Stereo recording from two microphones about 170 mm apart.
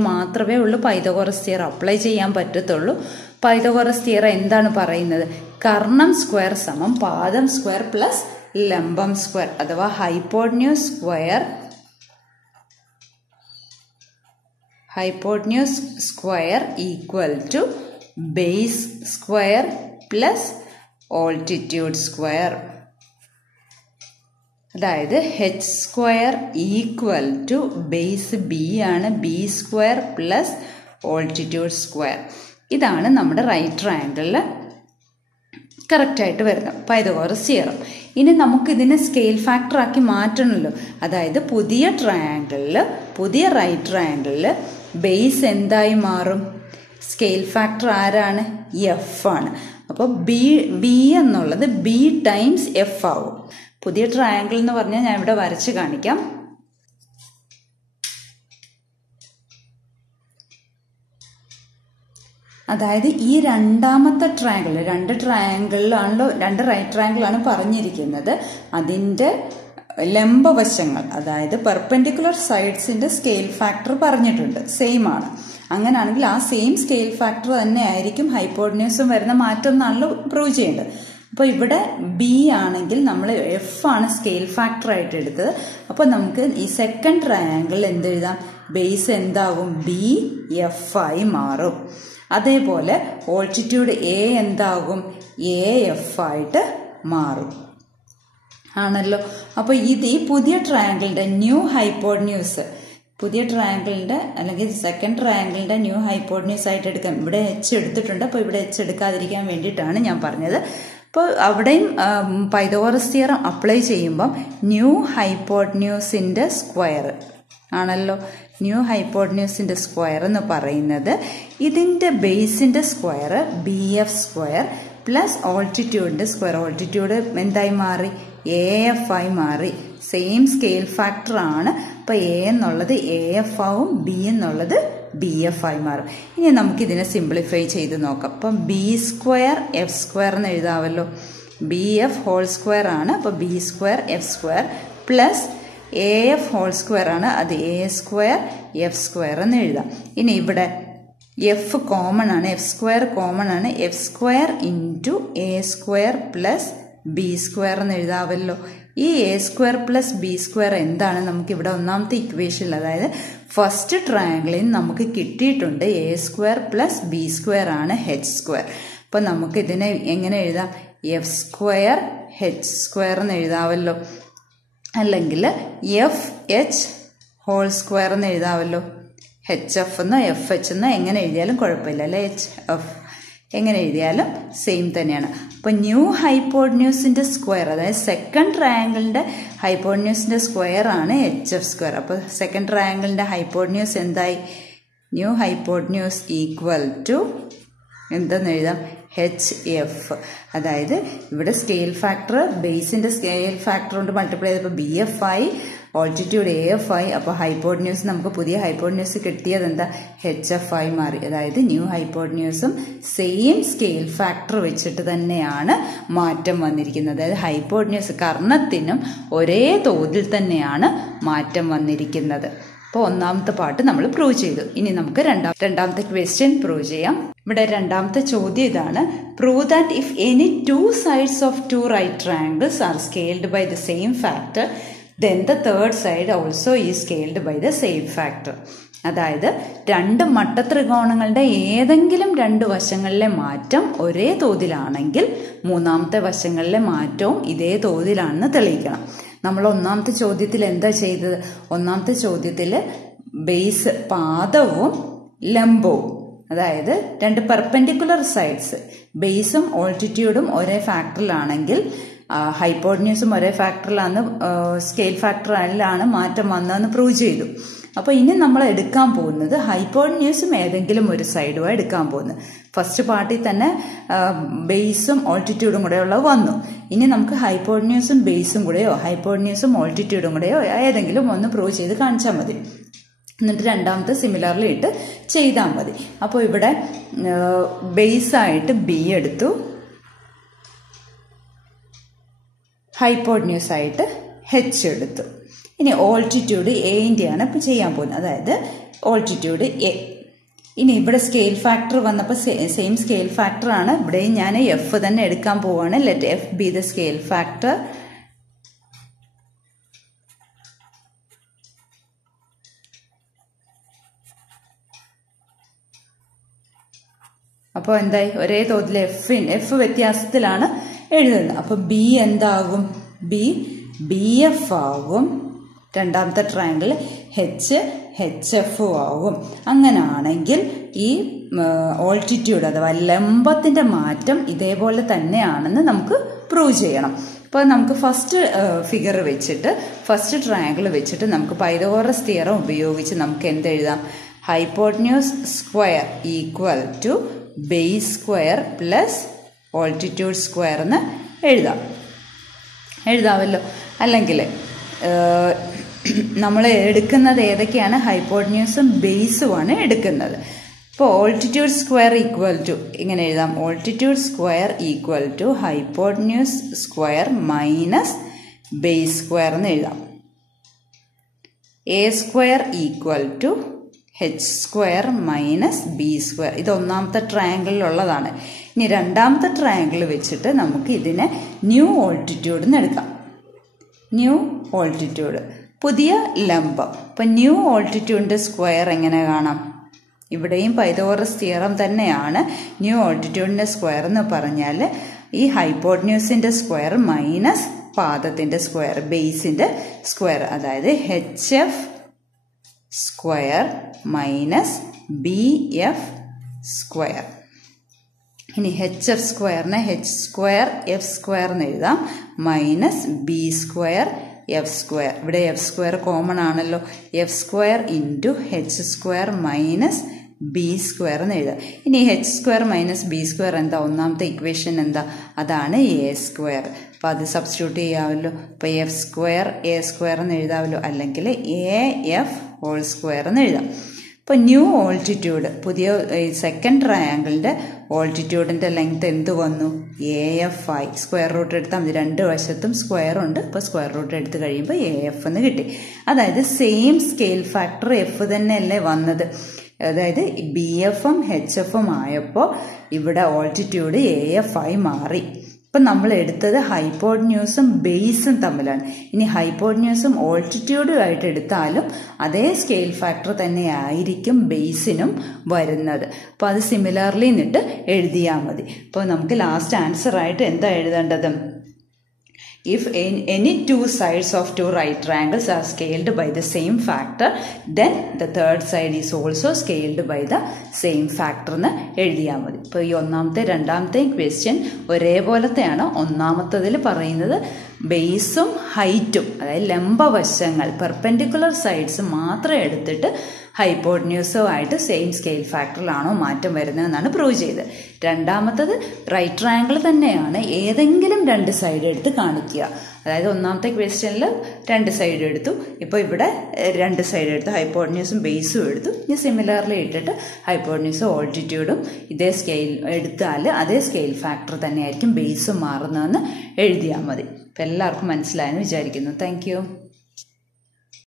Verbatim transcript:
മാത്രമേ ഉള്ളൂ Pythagoras theorem apply ചെയ്യാൻ പറ്റത്തുള്ളൂ. പൈതഗോറസ് തിയറം എന്താണ് പറയുന്നത്? കർണം സ്ക്വയർ സമം പാദം സ്ക്വയർ പ്ലസ് ലംബം സ്ക്വയർ അഥവാ hypotenuse square hypotenuse square equal to base square plus altitude square. അതായത് H square equal to base B ആണ്, B square plus altitude square. ഇതാണ് നമ്മുടെ റൈറ്റ് ട്രയാങ്കിളിൽ കറക്റ്റായിട്ട് വരുന്നത് പൈതഗോറസ് തിയറം. ഇനി നമുക്കിതിനെ സ്കെയിൽ ഫാക്ടറാക്കി മാറ്റണമല്ലോ. അതായത് പുതിയ ട്രയാങ്കിളിൽ പുതിയ റൈറ്റ് ട്രയാങ്കിളിൽ ബേസ് എന്തായി മാറും? സ്കെയിൽ ഫാക്ടർ ആരാണ്? എഫ് ആണ്. അപ്പോൾ ബി ബി എന്നുള്ളത് ബി ടൈംസ് എഫ് ആവും. പുതിയ ട്രയാങ്കിൾ എന്ന് പറഞ്ഞാൽ ഞാൻ ഇവിടെ വരച്ച് കാണിക്കാം. അതായത് ഈ രണ്ടാമത്തെ ട്രയാങ്കിൾ, രണ്ട് ട്രയാങ്കിളിലാണല്ലോ, രണ്ട് റൈറ്റ് ട്രയാങ്കിളാണ് പറഞ്ഞിരിക്കുന്നത്. അതിൻ്റെ ലംബവശങ്ങൾ അതായത് പെർപെൻഡിക്കുലർ സൈഡ്സിന്റെ സ്കെയിൽ ഫാക്ടർ പറഞ്ഞിട്ടുണ്ട്, സെയിം ആണ്. അങ്ങനെയാണെങ്കിൽ ആ സെയിം സ്കെയിൽ ഫാക്ടർ തന്നെ ആയിരിക്കും ഹൈപ്പോട്ന്യൂസും വരുന്ന മാറ്റം എന്നാണല്ലോ പ്രൂവ് ചെയ്യേണ്ടത്. അപ്പോൾ ഇവിടെ ബി ആണെങ്കിൽ നമ്മൾ എഫ് ആണ് സ്കെയിൽ ഫാക്ടർ ആയിട്ട് എടുത്തത്. അപ്പോൾ നമുക്ക് ഈ സെക്കൻഡ് ട്രയാങ്കിൾ എന്തെഴുതാം? ബേസ് എന്താകും? ബി എഫ് ആയി മാറും. അതേപോലെ ഓൾട്ടിറ്റ്യൂഡ് എ എന്താകും? എ എഫ് ആയിട്ട് മാറും ആണല്ലോ. അപ്പോൾ ഇത് ഈ പുതിയ ട്രയാങ്കിളിന്റെ ന്യൂ ഹൈപ്പോട്ന്യൂസ്, പുതിയ ട്രയാങ്കിളിന്റെ അല്ലെങ്കിൽ സെക്കൻഡ് ട്രയാങ്കിളിന്റെ ന്യൂ ഹൈപ്പോട്ന്യൂസ് ആയിട്ട് എടുക്കാം. ഇവിടെ എച്ച് എടുത്തിട്ടുണ്ട്, അപ്പോൾ ഇവിടെ എച്ച് എടുക്കാതിരിക്കാൻ വേണ്ടിയിട്ടാണ് ഞാൻ പറഞ്ഞത്. അപ്പോൾ അവിടെയും പൈതഗോറസ് തിയറം അപ്ലൈ ചെയ്യുമ്പം ന്യൂ ഹൈപ്പോട്ന്യൂസിന്റെ സ്ക്വയർ ആണല്ലോ. ന്യൂ ഹൈപ്പോട്ന്യൂസിന്റെ സ്ക്വയർ എന്ന് പറയുന്നത് ഇതിന്റെ ബേസിന്റെ square B F square plus ഓൾട്ടിറ്റ്യൂഡിന്റെ square. Altitude എന്തായി മാറി? എ എഫ് ആയി മാറി. സെയിം സ്കെയിൽ ഫാക്ടർ ആണ്. അപ്പൊ എ എന്നുള്ളത് എ എഫ് ആവും, ബി എന്നുള്ളത് ബി എഫ് ആയി മാറും. ഇനി നമുക്ക് ഇതിനെ സിംപ്ലിഫൈ ചെയ്ത് നോക്കാം. അപ്പം ബി സ്ക്വയർ എഫ് സ്ക്വയർ എന്ന് എഴുതാമല്ലോ. ബി എഫ് ഹോൾ സ്ക്വയർ ആണ്, അപ്പൊ B square F square plus A F whole square ആണ്, അത് എ സ്ക്വയർ എഫ് സ്ക്വയർ എന്ന് എഴുതാം. ഇനി ഇവിടെ എഫ് കോമൺ ആണ്, എഫ് സ്ക്വയർ കോമൺ ആണ്. F square into A square plus B square എന്ന് എഴുതാമല്ലോ. ഈ A square plus B square എന്താണ്? നമുക്ക് ഇവിടെ ഒന്നാമത്തെ ഇക്വേഷനിൽ, അതായത് ഫസ്റ്റ് ട്രയാങ്കിളിൽ നമുക്ക് കിട്ടിയിട്ടുണ്ട് A square plus B square ആണ് എച്ച് സ്ക്വയർ. അപ്പൊ നമുക്ക് ഇതിനെ എങ്ങനെ എഴുതാം? എഫ് സ്ക്വയർ എച്ച് സ്ക്വയർ എന്ന് എഴുതാമല്ലോ. അല്ലെങ്കിൽ എഫ് എച്ച് ഹോൾ സ്ക്വയർ എന്ന് എഴുതാമല്ലോ. എച്ച് എഫ് എന്നോ എഫ് എച്ച് എന്നോ എങ്ങനെ എഴുതിയാലും കുഴപ്പമില്ല അല്ലെ. എച്ച് എഫ് എങ്ങനെ എഴുതിയാലും സെയിം തന്നെയാണ്. അപ്പൊ ന്യൂ ഹൈപ്പോട്ന്യൂസിന്റെ സ്ക്വയർ, അതായത് സെക്കൻഡ് ട്രയാങ്കിളിന്റെ ഹൈപ്പോട്ന്യൂസിന്റെ സ്ക്വയർ ആണ് എച്ച് എഫ് സ്ക്വയർ. അപ്പൊ സെക്കൻഡ് ട്രയാങ്കിളിന്റെ ഹൈപ്പോട്ന്യൂസ് എന്തായി? ന്യൂ ഹൈപ്പോട്ന്യൂസ് ഈക്വൽ ടു എന്തെന്ന് എഴുതാം? H F. അതായത് ഇവിടെ സ്കെയിൽ ഫാക്ടർ ബേസിന്റെ സ്കെയിൽ ഫാക്ടർ കൊണ്ട് മൾട്ടിപ്ലൈ ചെയ്തപ്പോൾ ബി എഫ് ആയി, ഓൾട്ടിറ്റ്യൂഡ് എ എഫ് ആയി. അപ്പോൾ ഹൈപ്പോട്ന്യൂസ് നമുക്ക് പുതിയ ഹൈപ്പോട്ന്യൂസ് കിട്ടിയത് എന്താ? എച്ച് എഫ് ആയി മാറി. അതായത് ന്യൂ ഹൈപ്പോട്ന്യൂസും സെയിം സ്കെയിൽ ഫാക്ടർ വെച്ചിട്ട് തന്നെയാണ് മാറ്റം വന്നിരിക്കുന്നത്. അതായത് ഹൈപ്പോട്ന്യൂസ് കർണത്തിനും ഒരേ തോതിൽ തന്നെയാണ് മാറ്റം വന്നിരിക്കുന്നത്. അപ്പോൾ ഒന്നാമത്തെ പാർട്ട് നമ്മൾ പ്രൂവ് ചെയ്തു. ഇനി നമുക്ക് രണ്ടാം രണ്ടാമത്തെ ക്വസ്റ്റ്യൻ പ്രൂവ് ചെയ്യാം. ഇവിടെ രണ്ടാമത്തെ ചോദ്യം ഇതാണ്: prove that if any two sides of two right triangles are scaled by the same factor then the third side also is scaled by the same factor. അതായത് രണ്ട് മട്ടത്രികോണങ്ങളുടെ ഏതെങ്കിലും രണ്ട് വശങ്ങളിലെ മാറ്റം ഒരേ തോതിലാണെങ്കിൽ മൂന്നാമത്തെ വശങ്ങളിലെ മാറ്റവും ഇതേ തോതിലാണെന്ന് തെളിയിക്കണം. നമ്മൾ ഒന്നാമത്തെ ചോദ്യത്തിൽ എന്താ ചെയ്തത്? ഒന്നാമത്തെ ചോദ്യത്തിൽ ബേസ് പാദവും ലംബവും, അതായത് രണ്ട് പെർപെൻഡിക്കുലർ സൈഡ്സ് ബേസും ഓൾട്ടിറ്റ്യൂഡും ഒരേ ഫാക്ടറിലാണെങ്കിൽ ഹൈപ്പോട്ന്യൂസും ഒരേ ഫാക്ടറിലാണ്, സ്കെയിൽ ഫാക്ടറിലാണ് മാറ്റം വന്നതെന്ന് പ്രൂവ് ചെയ്തു. അപ്പോൾ ഇനി നമ്മൾ എടുക്കാൻ പോകുന്നത് ഹൈപ്പോട്ടന്യൂസും ഏതെങ്കിലും ഒരു സൈഡുമാണ് എടുക്കാൻ പോകുന്നത്. ഫസ്റ്റ് പാർട്ടിൽ തന്നെ ബേസും ഓൾട്ടിറ്റ്യൂഡും കൂടെ ഉള്ളത് വന്നു. ഇനി നമുക്ക് ഹൈപ്പോട്ടന്യൂസും ബേസും കൂടെയോ ഹൈപ്പോട്ടന്യൂസും ഓൾട്ടിറ്റ്യൂഡും കൂടെയോ ഏതെങ്കിലും ഒന്ന് പ്രൂവ് ചെയ്ത് കാണിച്ചാൽ മതി. എന്നിട്ട് രണ്ടാമത്തെ സിമിലർലി ഇട്ട് ചെയ്താൽ മതി. അപ്പോൾ ഇവിടെ ബേസായിട്ട് ബി എടുത്തു, ഹൈപ്പോട്ടന്യൂസ് ആയിട്ട് എച്ച് എടുത്തു. ഇനി ഓൾട്ടിറ്റ്യൂഡ് എൻ്റെയാണ് ഇപ്പം ചെയ്യാൻ പോകുന്നത്, അതായത് ഓൾട്ടിറ്യൂഡ് എ. ഇനി ഇവിടെ സ്കെയിൽ ഫാക്ടർ വന്നപ്പോൾ സെയിം സ്കെയിൽ ഫാക്ടറാണ് ഇവിടെയും ഞാൻ എഫ് തന്നെ എടുക്കാൻ പോവാണ്. Let F B the scale factor. അപ്പോൾ എന്തായി, ഒരേ തോതിൽ എഫ് എഫ് വ്യത്യാസത്തിലാണ് എഴുതുന്നത്. അപ്പോൾ ബി എന്താകും, ബി ബി എഫ് ആകും. രണ്ടാമത്തെ ട്രയാങ്കിൾ എച്ച് എച്ച് എഫ് ആകും. അങ്ങനാണെങ്കിൽ ഈ ഓൾട്ടിറ്റ്യൂഡ് അഥവാ ലംബത്തിന്റെ മാറ്റം ഇതേപോലെ തന്നെയാണെന്ന് നമുക്ക് പ്രൂവ് ചെയ്യണം. അപ്പോൾ നമുക്ക് ഫസ്റ്റ് ഫിഗർ വെച്ചിട്ട് ഫസ്റ്റ് ട്രയാങ്കിൾ വെച്ചിട്ട് നമുക്ക് പൈതഗോറസ് തിയറം ഉപയോഗിച്ച് നമുക്ക് എന്തെഴുതാം, hypotenuse square equal to base square plus altitude square എന്ന് എഴുതാം എഴുതാമല്ലോ. അല്ലെങ്കിൽ നമ്മൾ എടുക്കുന്നത് ഏതൊക്കെയാണ്, ഹൈപ്പോട്ടന്യൂസും ബേസുമാണ് എടുക്കുന്നത്. ഇപ്പോൾ ഓൾട്ടിറ്റ്യൂഡ് സ്ക്വയർ ഈക്വൽ ടു ഇങ്ങനെ എഴുതാം, altitude square equal to hypotenuse square minus base square എന്ന് എഴുതാം. A square equal to H square minus B square. ഇത് ഒന്നാമത്തെ ട്രയാങ്കിളിലുള്ളതാണ്. ഇനി രണ്ടാമത്തെ ട്രയാങ്കിൾ വെച്ചിട്ട് നമുക്ക് ഇതിനെ ന്യൂ ഓൾട്ടിറ്റ്യൂഡ് എന്ന് എടുക്കാം. ന്യൂ ഓൾട്ടിറ്റ്യൂഡ് പുതിയ ലംബം. അപ്പം ന്യൂ ഓൾട്ടിറ്റ്യൂഡിൻ്റെ സ്ക്വയർ എങ്ങനെ കാണാം, ഇവിടെയും പൈതഗോറസ് തിയറം തന്നെയാണ്. ന്യൂ ഓൾട്ടിറ്റ്യൂഡിൻ്റെ സ്ക്വയർ എന്ന് പറഞ്ഞാൽ ഈ ഹൈപ്പോട്ടന്യൂസിൻ്റെ സ്ക്വയർ മൈനസ് പാദത്തിൻ്റെ സ്ക്വയർ, ബേസിൻ്റെ സ്ക്വയർ, അതായത് H F square minus B F square. ഇനി H F സ്ക്വയറിനെ H square F square എന്ന് എഴുതാം, minus B square F square. ഇവിടെ എഫ് സ്ക്വയർ കോമൺ ആണല്ലോ, F square into H square minus B square എന്ന് എഴുതാം. ഇനി H square minus B square എന്താ, ഒന്നാമത്തെ ഇക്വേഷൻ എന്താ, അതാണ് എ സ്ക്വയർ. അപ്പോൾ അത് സബ്സ്റ്റിറ്റ്യൂട്ട് ചെയ്യാമല്ലോ. അപ്പോൾ എഫ് സ്ക്വയർ എ സ്ക്വയർ എന്ന് എഴുതാമല്ലോ, അല്ലെങ്കിൽ എ എഫ് ഹോൾ സ്ക്വയർ എന്ന് എഴുതാം. ഇപ്പോൾ ന്യൂ ഓൾട്ടിറ്റ്യൂഡ് പുതിയ സെക്കൻഡ് ട്രയാങ്കിളിൻ്റെ ഓൾട്ടിറ്റ്യൂഡിൻ്റെ ലെങ്ത് എന്ത് വന്നു, എ എഫ് ആയി. സ്ക്വയർ റൂട്ട് എടുത്താൽ മതി, രണ്ട് വശത്തും സ്ക്വയർ ഉണ്ട്. ഇപ്പോൾ സ്ക്വയർ റൂട്ട് എടുത്ത് കഴിയുമ്പോൾ എ എഫ് എന്ന് കിട്ടി. അതായത് സെയിം സ്കെയിൽ ഫാക്ടർ എഫ് തന്നെയല്ലേ വന്നത്. അതായത് ബി എഫും എച്ച് എഫും ആയപ്പോൾ ഇവിടെ ഓൾട്ടിറ്റ്യൂഡ് എ എഫ് ആയി മാറി. ഇപ്പം നമ്മൾ എടുത്തത് ഹൈപ്പോട്ടന്യൂസും ബേസും തമ്മിലാണ്. ഇനി ഹൈപ്പോട്ടന്യൂസും ഓൾട്ടിറ്റ്യൂഡും ആയിട്ട് എടുത്താലും അതേ സ്കെയിൽ ഫാക്ടർ തന്നെ ആയിരിക്കും ബേസിനും വരുന്നത്. അപ്പോൾ അത് സിമിലർലി എന്നിട്ട് എഴുതിയാൽ മതി. അപ്പോൾ നമുക്ക് ലാസ്റ്റ് ആൻസർ ആയിട്ട് എന്താ എഴുതേണ്ടത്, if any two sides of two right triangles are scaled by the same factor, then the third side is also scaled by the same factor എന്ന് എഴുതിയാൽ മതി. ഇപ്പോൾ ഈ ഒന്നാമത്തെ രണ്ടാമത്തെയും ക്വസ്റ്റ്യൻ ഒരേപോലത്തെയാണ്. ഒന്നാമത്തതിൽ പറയുന്നത് ബേസും ഹൈറ്റും, അതായത് ലംബവശങ്ങൾ പെർപെൻഡിക്കുലർ സൈഡ്സ് മാത്രം എടുത്തിട്ട് ഹൈപ്പോട്ടന്യൂസുമായിട്ട് സെയിം സ്കെയിൽ ഫാക്ടറിലാണോ മാറ്റം വരുന്നതെന്നാണ് പ്രൂവ് ചെയ്തത്. രണ്ടാമത്തത് റൈറ്റ് ട്രയാങ്കിൾ തന്നെയാണ്, ഏതെങ്കിലും രണ്ട് സൈഡ് എടുത്ത് കാണിക്കുക. അതായത് ഒന്നാമത്തെ ക്വസ്റ്റ്യനിൽ രണ്ട് സൈഡ് എടുത്തു, ഇപ്പോൾ ഇവിടെ രണ്ട് സൈഡ് എടുത്ത് ഹൈപ്പോട്ടന്യൂസും ബേസും എടുത്തു. ഇനി സിമിലർലി ഇട്ടിട്ട് ഹൈപ്പോട്ടന്യൂസും ഓൾട്ടിറ്റ്യൂഡും ഇതേ സ്കെയിൽ എടുത്താൽ അതേ സ്കെയിൽ ഫാക്ടർ തന്നെയായിരിക്കും ബേസും മാറുന്നതെന്ന് എഴുതിയാൽ മതി. ഇപ്പം എല്ലാവർക്കും മനസ്സിലായെന്ന് വിചാരിക്കുന്നു. Thank you.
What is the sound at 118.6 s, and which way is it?
A woman's voice, 10° right (ahead or behind).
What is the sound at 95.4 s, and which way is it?
A woman's voice, 25° right (ahead or behind).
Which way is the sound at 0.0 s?
5° right (ahead or behind).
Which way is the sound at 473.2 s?
Centre (ahead or behind).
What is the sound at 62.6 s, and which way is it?
A woman's voice, 20° right (ahead or behind).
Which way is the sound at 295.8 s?
25° right (ahead or behind).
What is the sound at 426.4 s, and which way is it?
A woman's voice, 10° right (ahead or behind).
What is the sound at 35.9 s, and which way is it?
A woman's voice, centre (ahead or behind).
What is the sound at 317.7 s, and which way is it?
A woman's voice, 15° right (ahead or behind).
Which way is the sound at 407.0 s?
10° right (ahead or behind).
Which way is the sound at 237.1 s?
10° right (ahead or behind).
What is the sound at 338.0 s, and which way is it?
A woman's voice, 25° right (ahead or behind).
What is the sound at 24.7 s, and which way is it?
A woman's voice, 5° right (ahead or behind).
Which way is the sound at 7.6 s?
25° right (ahead or behind).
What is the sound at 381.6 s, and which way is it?
A woman's voice, 25° right (ahead or behind).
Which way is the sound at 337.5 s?
5° right (ahead or behind).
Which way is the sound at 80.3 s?
30° right (ahead or behind).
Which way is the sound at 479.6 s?
15° right (ahead or behind).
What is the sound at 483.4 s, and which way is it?
A woman's voice, centre (ahead or behind).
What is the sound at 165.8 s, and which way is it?
A woman's voice, 10° right (ahead or behind).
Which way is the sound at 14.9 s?
5° right (ahead or behind).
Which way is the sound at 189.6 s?
10° right (ahead or behind).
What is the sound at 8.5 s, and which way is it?
A woman's voice, 10° right (ahead or behind).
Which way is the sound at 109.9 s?
5° right (ahead or behind).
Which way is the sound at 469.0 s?
Centre (ahead or behind).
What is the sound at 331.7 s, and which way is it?
Music, 30° right (ahead or behind).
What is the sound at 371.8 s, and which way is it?
Speech, 10° right (ahead or behind).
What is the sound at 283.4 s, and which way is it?
A woman's voice, 20° right (ahead or behind).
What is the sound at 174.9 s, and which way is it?
A woman's voice, 10° right (ahead or behind).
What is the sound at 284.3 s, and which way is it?
A woman's voice, 20° right (ahead or behind).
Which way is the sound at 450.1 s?
15° right (ahead or behind).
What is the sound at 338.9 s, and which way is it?
A woman's voice, 15° right (ahead or behind).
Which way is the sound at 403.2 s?
10° right (ahead or behind).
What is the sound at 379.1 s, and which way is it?
A woman's voice, 15° right (ahead or behind).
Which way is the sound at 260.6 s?
20° right (ahead or behind).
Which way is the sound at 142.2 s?
10° right (ahead or behind).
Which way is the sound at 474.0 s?
5° right (ahead or behind).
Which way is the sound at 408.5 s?
10° right (ahead or behind).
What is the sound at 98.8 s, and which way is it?
A woman's voice, 20° right (ahead or behind).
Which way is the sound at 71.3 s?
25° right (ahead or behind).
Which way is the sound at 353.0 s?
5° right (ahead or behind).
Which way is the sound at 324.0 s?
25° right (ahead or behind).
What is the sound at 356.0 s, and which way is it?
Speech, 10° right (ahead or behind).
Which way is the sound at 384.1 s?
25° right (ahead or behind).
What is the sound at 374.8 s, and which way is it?
Speech, 10° right (ahead or behind).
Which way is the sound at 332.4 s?
25° right (ahead or behind).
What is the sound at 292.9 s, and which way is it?
A woman's voice, 20° right (ahead or behind).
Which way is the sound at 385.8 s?
10° right (ahead or behind).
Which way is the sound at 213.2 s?
20° right (ahead or behind).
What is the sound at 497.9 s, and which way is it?
A woman's voice, centre (ahead or behind).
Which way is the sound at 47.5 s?
10° right (ahead or behind).